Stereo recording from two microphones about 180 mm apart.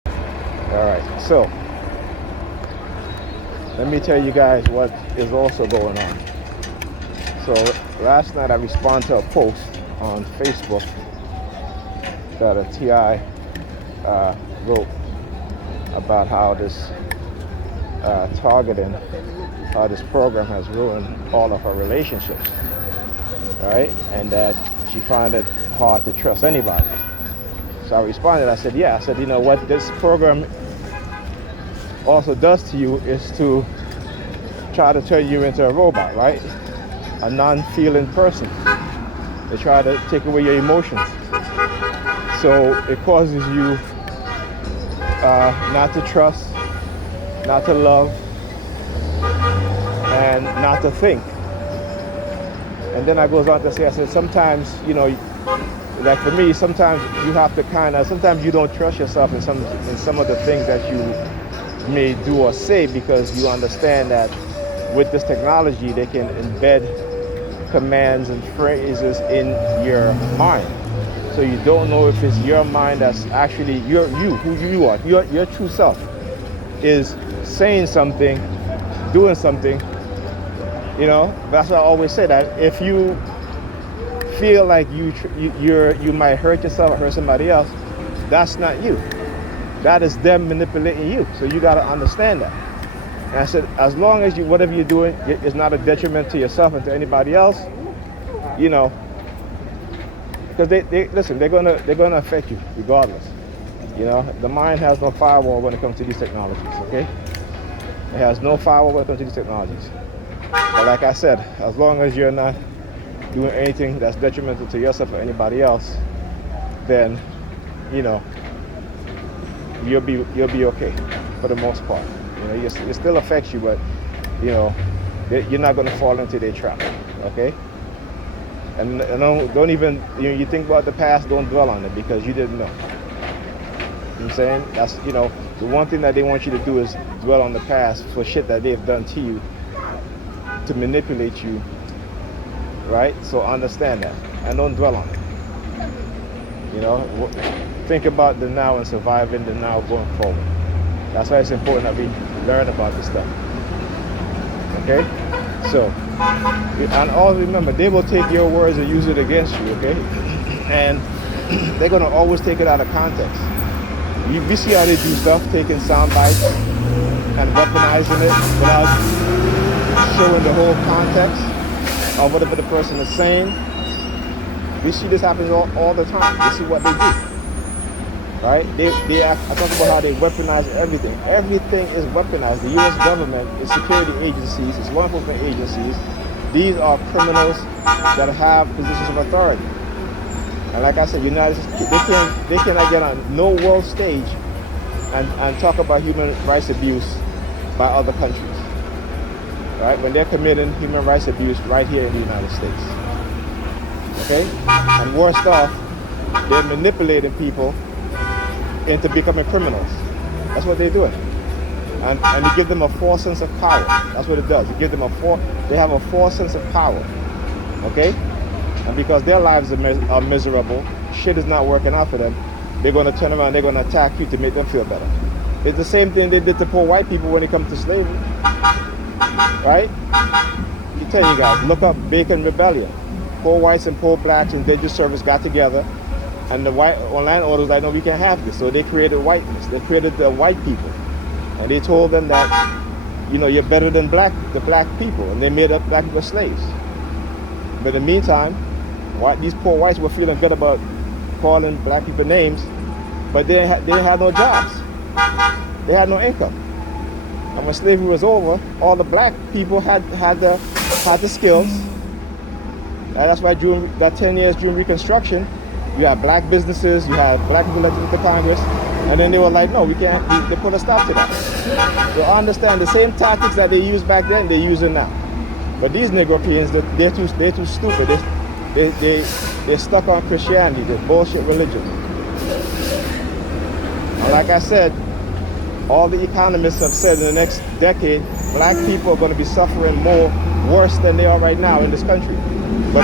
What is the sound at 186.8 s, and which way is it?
Speech, 45° right (ahead or behind).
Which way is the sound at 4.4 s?
45° right (ahead or behind).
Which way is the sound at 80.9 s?
50° right (ahead or behind).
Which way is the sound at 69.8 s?
50° right (ahead or behind).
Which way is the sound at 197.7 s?
40° right (ahead or behind).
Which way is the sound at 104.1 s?
50° right (ahead or behind).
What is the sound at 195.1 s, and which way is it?
Speech, 35° right (ahead or behind).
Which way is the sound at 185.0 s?
40° right (ahead or behind).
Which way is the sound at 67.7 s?
50° right (ahead or behind).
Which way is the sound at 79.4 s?
50° right (ahead or behind).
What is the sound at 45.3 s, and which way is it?
Speech, 50° right (ahead or behind).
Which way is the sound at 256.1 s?
35° right (ahead or behind).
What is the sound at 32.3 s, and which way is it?
Speech, 45° right (ahead or behind).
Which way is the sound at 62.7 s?
50° right (ahead or behind).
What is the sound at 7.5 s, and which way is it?
Speech, 40° right (ahead or behind).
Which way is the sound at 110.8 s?
50° right (ahead or behind).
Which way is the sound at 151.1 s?
50° right (ahead or behind).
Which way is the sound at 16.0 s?
50° right (ahead or behind).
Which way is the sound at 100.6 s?
50° right (ahead or behind).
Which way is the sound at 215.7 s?
40° right (ahead or behind).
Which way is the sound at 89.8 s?
50° right (ahead or behind).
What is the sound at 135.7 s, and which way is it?
Speech, 45° right (ahead or behind).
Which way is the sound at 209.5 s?
45° right (ahead or behind).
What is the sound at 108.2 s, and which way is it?
Speech, 50° right (ahead or behind).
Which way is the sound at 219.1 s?
40° right (ahead or behind).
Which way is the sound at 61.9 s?
45° right (ahead or behind).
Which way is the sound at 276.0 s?
40° right (ahead or behind).